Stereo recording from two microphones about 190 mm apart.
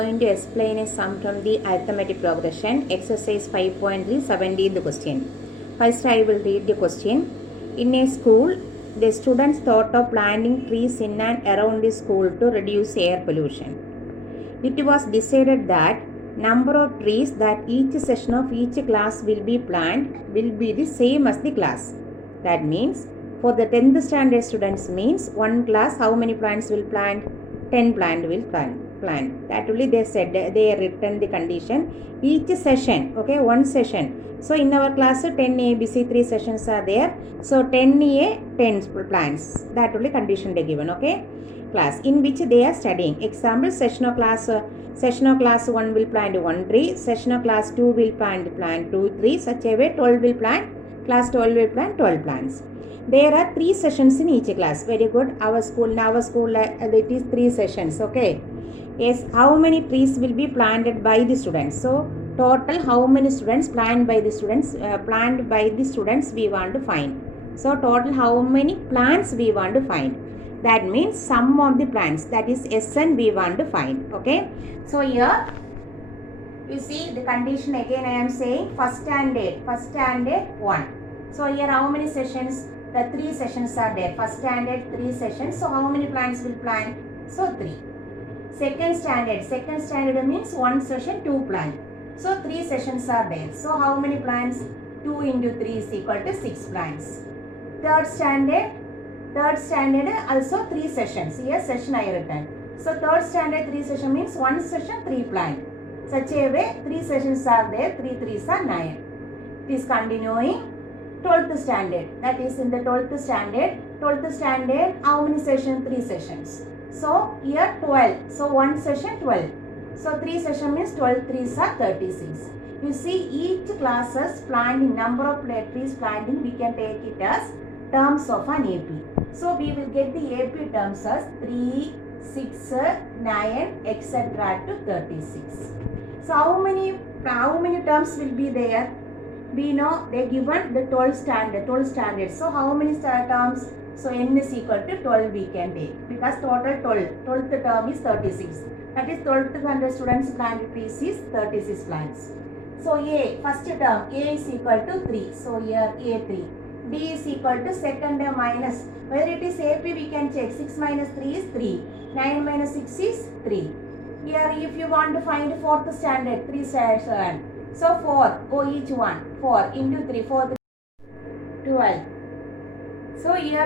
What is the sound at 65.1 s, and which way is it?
A woman's voice, 35° left (ahead or behind).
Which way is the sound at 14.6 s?
40° left (ahead or behind).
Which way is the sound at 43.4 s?
35° left (ahead or behind).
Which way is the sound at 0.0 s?
40° left (ahead or behind).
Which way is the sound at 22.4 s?
35° left (ahead or behind).